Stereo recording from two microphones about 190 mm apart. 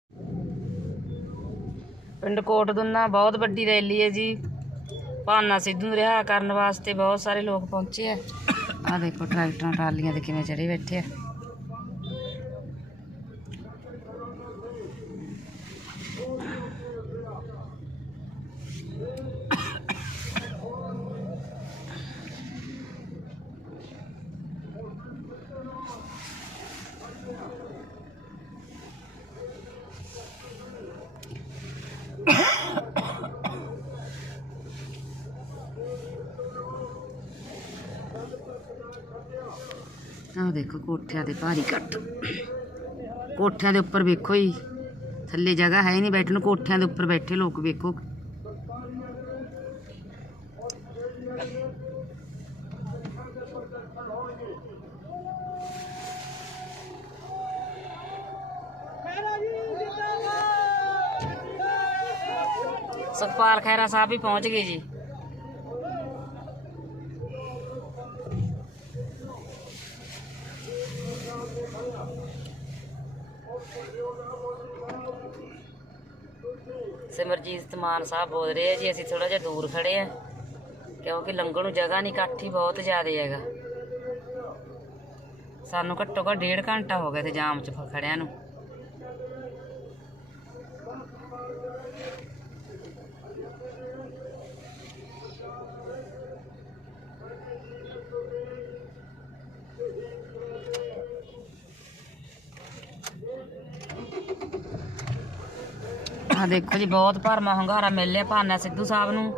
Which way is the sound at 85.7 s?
5° right (ahead or behind).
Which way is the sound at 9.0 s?
Centre (ahead or behind).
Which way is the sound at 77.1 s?
10° right (ahead or behind).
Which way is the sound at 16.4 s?
Centre (ahead or behind).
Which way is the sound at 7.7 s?
20° left (ahead or behind).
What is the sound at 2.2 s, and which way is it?
Speech, centre (ahead or behind).